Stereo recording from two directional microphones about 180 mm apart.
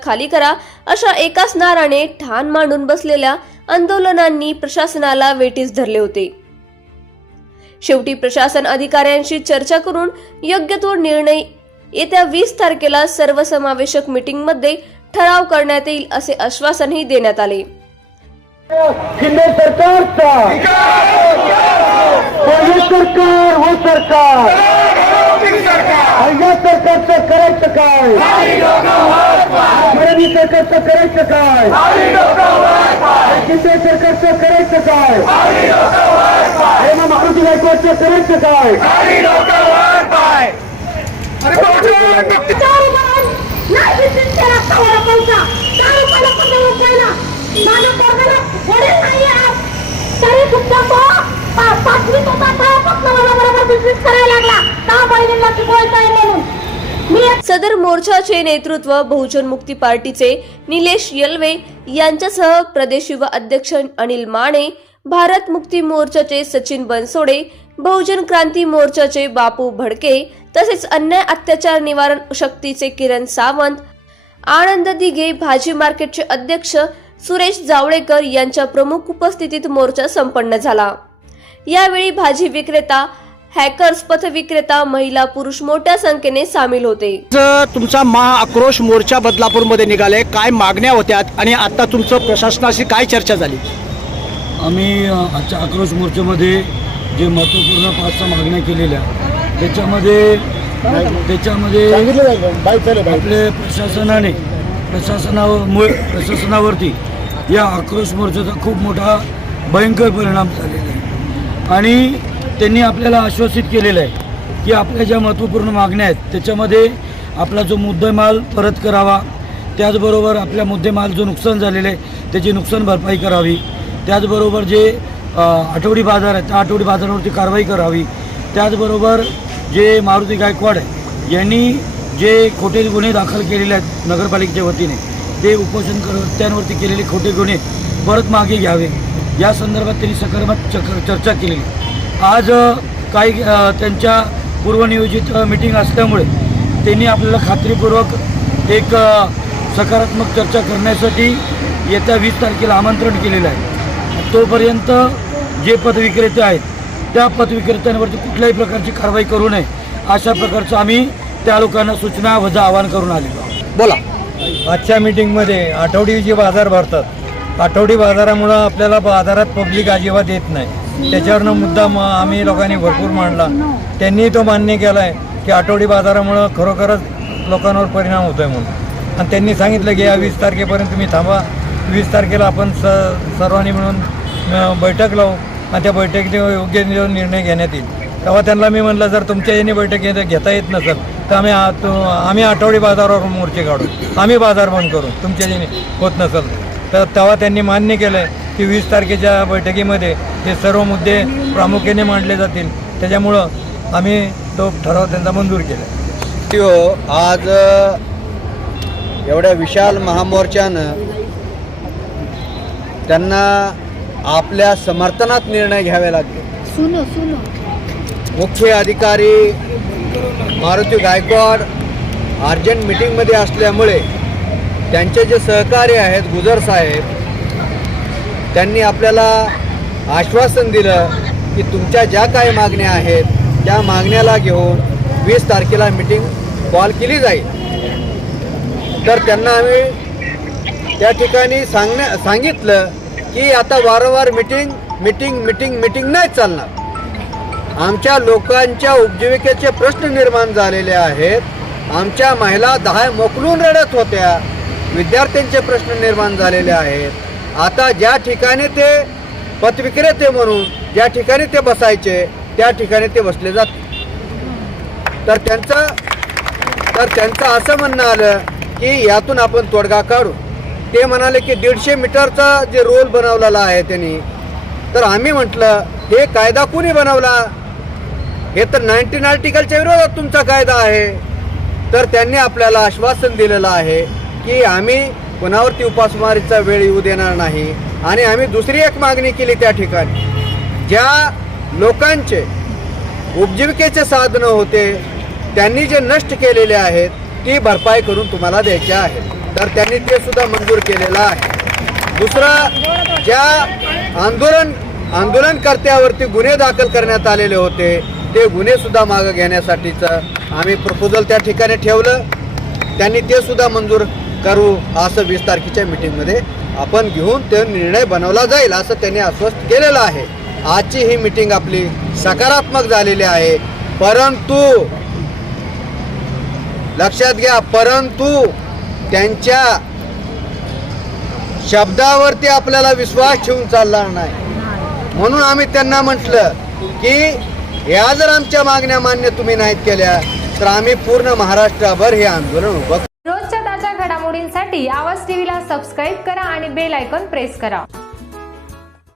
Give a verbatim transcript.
खाली करा अशा एकाच नाराने ठाण मांडून बसलेल्या आंदोलनांनी प्रशासनाला वेठीस धरले होते। शेवटी प्रशासन अधिकाऱ्यांशी चर्चा करून योग्य तो निर्णय येत्या वीस तारखेला सर्वसमावेशक मीटिंग मध्ये ठराव करण्यात येईल असे आश्वासनही देण्यात आले। शिंदे सरकारचा सरकार व सरकार या सरकारचं करायचं काय, मोदी सरकारचं करायचं काय, शिंदे सरकारचं करायचं काय, हेमा मारुती गायकवाडचं करायचं काय। पाचवीत होता बरोबर बिझनेस करायला लागला का बहिणीला बोलताय म्हणून। सदर मोर्चाचे नेतृत्व बहुजन मुक्ती पार्टीचे निलेश येलवे यांच्यासह प्रदेश युवा अध्यक्ष अनिल माने, भारत मुक्ती मोर्चाचे सचिन बनसोडे, बहुजन क्रांती मोर्चाचे बापू भडके तसेच अन्याय अत्याचार निवारण शक्तीचे किरण सावंत, आनंद दिघे भाजी मार्केटचे अध्यक्ष सुरेश जावळेकर यांच्या प्रमुख उपस्थितीत मोर्चा संपन्न झाला। यावेळी भाजी विक्रेता, हॅकर्स, पथ विक्रेता, महिला, पुरुष मोठ्या संख्येने सामील होते। तुमचा महाआक्रोश मोर्चा बदलापूर मध्ये निघाले, काय मागण्या होत्या आणि आता तुमचं प्रशासनाशी काय चर्चा झाली? आम्ही आजच्या आक्रोश मोर्चामध्ये जे महत्त्वपूर्ण पाच सहा मागण्या केलेल्या त्याच्यामध्ये त्याच्यामध्ये आपले प्रशासनाने प्रशासनावर प्रशासनावरती या आक्रोश मोर्चाचा खूप मोठा भयंकर परिणाम झालेला आहे आणि त्यांनी आपल्याला आश्वासित केलेलं आहे की आपल्या ज्या महत्त्वपूर्ण मागण्या आहेत त्याच्यामध्ये आपला जो मुद्देमाल परत करावा, त्याचबरोबर आपल्या मुद्देमाल जो नुकसान झालेलं आहे त्याची नुकसान भरपाई करावी, त्याचबरोबर जे आठवडी बाजार आहेत त्या आठवडी बाजारावरती कारवाई करावी, त्याचबरोबर जे मारुती गायकवाड आहे यांनी जे खोटे गुन्हे दाखल केलेले आहेत नगरपालिकेच्या वतीने ते उपोषण कर्त्यांवरती केलेले खोटे गुन्हे परत मागे घ्यावे या संदर्भात त्यांनी सकारात्मक चर्चा केली। आज काही त्यांच्या पूर्वनियोजित मीटिंग असल्यामुळे त्यांनी आपल्याला खात्रीपूर्वक एक सकारात्मक चर्चा करण्यासाठी येत्या वीस तारखेला आमंत्रण केलेलं आहे। तोपर्यंत जे पथविक्रेते आहेत त्या पथविक्रेत्यांवरती कुठल्याही प्रकारची कारवाई करू नये अशा प्रकारचं आम्ही त्या लोकांना सूचना वजा आवाहन करून आलेलो। बोला, आजच्या मीटिंगमध्ये आठवडी जे बाजार भरतात, आठवडी बाजारामुळं आपल्याला बाजारात पब्लिक अजिबात येत नाही, त्याच्यावरनं मुद्दा आम्ही लोकांनी भरपूर मांडला। त्यांनी तो मान्य केला आहे की आठवडी बाजारामुळं खरोखरच लोकांवर परिणाम होतोय म्हणून। आणि त्यांनी सांगितलं की या वीस तारखेपर्यंत तुम्ही थांबा, वीस तारखेला आपण स सर्वांनी मिळून बैठक लावू आणि त्या बैठकीत योग्य निर्णय घेण्यात येईल. तेव्हा त्यांना मी म्हटलं जर तुमच्या याने बैठक घेता घेता येत नसेल तर आम्ही आम्ही आठवडी बाजारावर मोर्चे काढू, आम्ही बाजार बंद करू तुमच्या याने होत नसेल तर. तेव्हा त्यांनी मान्य केलं आहे की वीस तारखेच्या बैठकीमध्ये हे सर्व मुद्दे प्रामुख्याने मांडले जातील. त्याच्यामुळं आम्ही तो ठराव त्यांचा मंजूर केला. आज एवढ्या विशाल महामोर्चानं त्यांना आपल्या समर्थनात निर्णय घ्यावे लागले. सुनो सुनो मुख्य अधिकारी मारुती गायकवाड अर्जंट मीटिंगमध्ये असल्यामुळे त्यांचे जे सहकारी आहेत गुजर साहेब त्यांनी आपल्याला आश्वासन दिलं की तुमच्या ज्या काही मागण्या आहेत त्या मागण्याला घेऊन वीस तारखेला मीटिंग कॉल केली जाईल. तर त्यांना आम्ही त्या ठिकाणी सांगण्या सांगितलं की आता वारंवार मीटिंग मीटिंग मीटिंग मीटिंग नाही चालणार. आमच्या लोकांच्या उपजीविकेचे प्रश्न निर्माण झालेले आहेत. आमच्या महिला दहा मोकलून रडत होत्या, विद्यार्थ्यांचे प्रश्न निर्माण झालेले आहेत. आता ज्या ठिकाणी ते पथविक्रेते म्हणून ज्या ठिकाणी ते बसायचे त्या ठिकाणी ते बसले जाते. तर त्यांचं तर त्यांचं असं म्हणणं आलं की यातून आपण तोडगा काढू. ते म्हणाले की दीडशे मीटरचा जे रोल बनवलेला आहे त्यांनी, तर आम्ही म्हटलं हे कायदा कोणी बनवला? हे तर नाईन्टीन आर्टिकलच्या विरोधात तुमचा कायदा आहे. तर त्यांनी आपल्याला आश्वासन दिलेलं आहे की आम्ही कोणावरती उपासमारीचा वेळ येऊ देणार नाही. आणि आम्ही दुसरी एक मागणी केली त्या ठिकाणी, ज्या लोकांचे उपजीविकेचे साधनं होते त्यांनी जे नष्ट केलेले आहेत ती भरपाई करून तुम्हाला द्यायची आहे. तर त्यांनी ते सुद्धा मंजूर केलेलं आहे. दुसरं, ज्या आंदोलन आंदोलनकर्त्यावरती गुन्हे दाखल करण्यात आलेले होते ते गुन्हे सुद्धा मागं घेण्यासाठीचं आम्ही प्रपोजल त्या ठिकाणी ठेवलं. त्यांनी ते सुद्धा मंजूर करू असं वीस तारखेच्या मीटिंगमध्ये आपण घेऊन ते निर्णय बनवला जाईल असं त्यांनी आश्वस्त केलेलं आहे. आजची ही मीटिंग आपली सकारात्मक झालेली आहे. परंतु लक्षात घ्या, परंतु त्यांच्या शब्दावरती आपल्याला विश्वास ठेवून चालणार नाही. म्हणून आम्ही त्यांना म्हटलं की या जर आमच्या मागण्या मान्य तुम्ही नाहीत केल्या तर आम्ही पूर्ण महाराष्ट्रभर हे आंदोलन उभं. रोजच्या ताज्या घडामोडींसाठी आवाज टीव्हीला सबस्क्राईब करा आणि बेल आयकॉन प्रेस करा.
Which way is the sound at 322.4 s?
10° left (ahead or behind).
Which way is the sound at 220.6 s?
5° left (ahead or behind).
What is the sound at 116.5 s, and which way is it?
A man's voice, centre (ahead or behind).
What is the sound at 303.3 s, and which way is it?
Speech, 5° left (ahead or behind).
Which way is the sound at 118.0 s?
Centre (ahead or behind).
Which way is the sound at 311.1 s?
5° left (ahead or behind).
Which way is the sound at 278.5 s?
5° left (ahead or behind).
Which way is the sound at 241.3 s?
5° left (ahead or behind).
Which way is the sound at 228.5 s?
5° left (ahead or behind).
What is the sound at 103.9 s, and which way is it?
A man's voice, 5° right (ahead or behind).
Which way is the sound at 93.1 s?
5° left (ahead or behind).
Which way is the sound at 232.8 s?
5° left (ahead or behind).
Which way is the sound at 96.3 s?
Centre (ahead or behind).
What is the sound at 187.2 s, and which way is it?
Speech, centre (ahead or behind).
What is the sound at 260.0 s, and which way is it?
Speech, 10° left (ahead or behind).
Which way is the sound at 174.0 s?
Centre (ahead or behind).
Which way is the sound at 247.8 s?
10° left (ahead or behind).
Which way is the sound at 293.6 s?
10° left (ahead or behind).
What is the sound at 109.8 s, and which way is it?
A man's voice, centre (ahead or behind).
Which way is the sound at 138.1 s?
5° left (ahead or behind).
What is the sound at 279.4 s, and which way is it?
A man's voice, 10° left (ahead or behind).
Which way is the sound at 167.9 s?
5° left (ahead or behind).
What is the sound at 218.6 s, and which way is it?
A man's voice, 5° left (ahead or behind).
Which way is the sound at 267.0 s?
10° left (ahead or behind).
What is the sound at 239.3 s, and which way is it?
Speech, 5° left (ahead or behind).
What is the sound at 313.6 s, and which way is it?
Speech, 5° left (ahead or behind).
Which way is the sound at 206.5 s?
Centre (ahead or behind).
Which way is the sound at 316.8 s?
5° left (ahead or behind).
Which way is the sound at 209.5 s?
5° left (ahead or behind).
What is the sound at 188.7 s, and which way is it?
Speech, 5° left (ahead or behind).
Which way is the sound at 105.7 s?
Centre (ahead or behind).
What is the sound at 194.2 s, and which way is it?
Speech, centre (ahead or behind).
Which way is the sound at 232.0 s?
5° left (ahead or behind).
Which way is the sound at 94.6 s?
5° right (ahead or behind).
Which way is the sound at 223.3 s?
10° left (ahead or behind).